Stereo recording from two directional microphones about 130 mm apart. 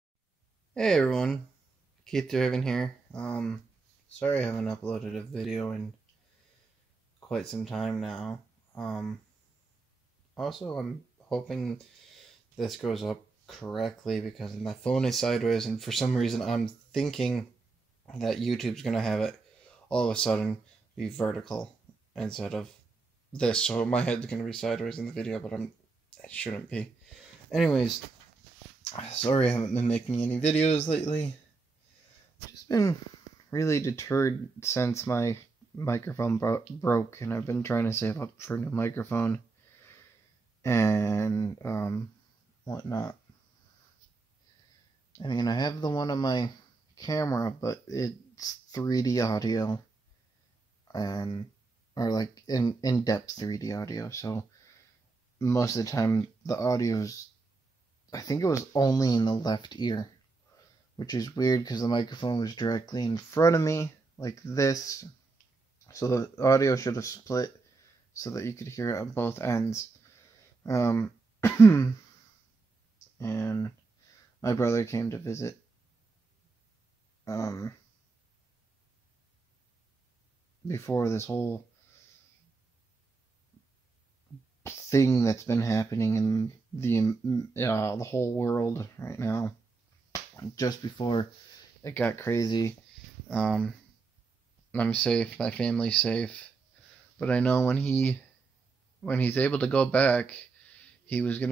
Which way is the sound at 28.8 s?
60° left (ahead or behind).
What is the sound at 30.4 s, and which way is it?
Speech, 55° left (ahead or behind).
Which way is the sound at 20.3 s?
5° left (ahead or behind).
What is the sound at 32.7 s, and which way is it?
Speech, 30° left (ahead or behind).